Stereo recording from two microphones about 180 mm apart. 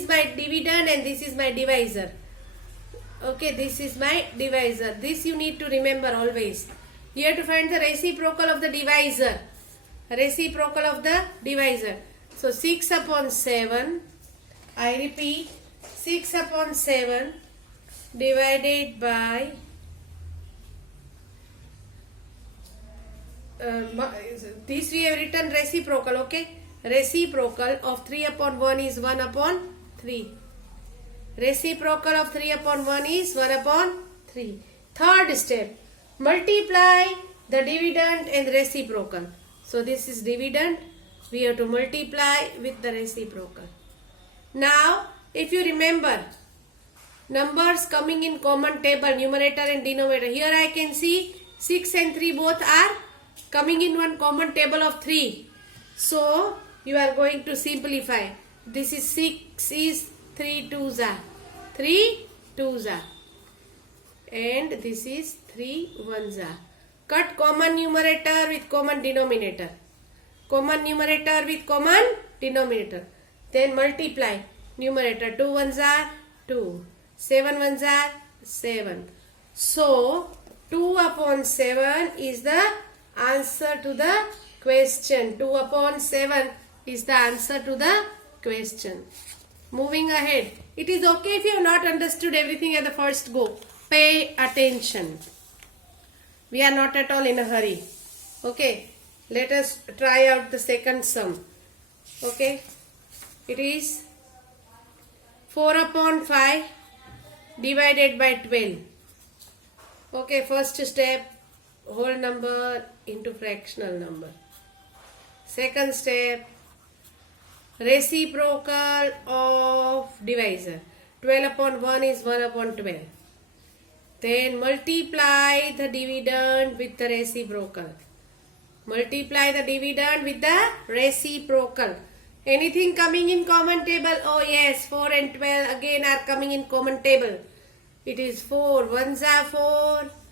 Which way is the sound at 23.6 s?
60° right (ahead or behind).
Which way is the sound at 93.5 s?
50° right (ahead or behind).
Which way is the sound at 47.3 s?
55° right (ahead or behind).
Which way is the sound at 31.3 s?
60° right (ahead or behind).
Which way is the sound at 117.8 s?
60° right (ahead or behind).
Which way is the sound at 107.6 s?
60° right (ahead or behind).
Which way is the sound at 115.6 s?
60° right (ahead or behind).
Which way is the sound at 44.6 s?
55° right (ahead or behind).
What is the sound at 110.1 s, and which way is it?
Speech, 55° right (ahead or behind).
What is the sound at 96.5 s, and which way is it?
A woman's voice, 45° right (ahead or behind).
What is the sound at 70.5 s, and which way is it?
A woman's voice, 55° right (ahead or behind).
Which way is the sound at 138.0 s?
55° right (ahead or behind).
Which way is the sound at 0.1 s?
60° right (ahead or behind).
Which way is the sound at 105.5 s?
60° right (ahead or behind).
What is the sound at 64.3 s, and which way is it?
A woman's voice, 55° right (ahead or behind).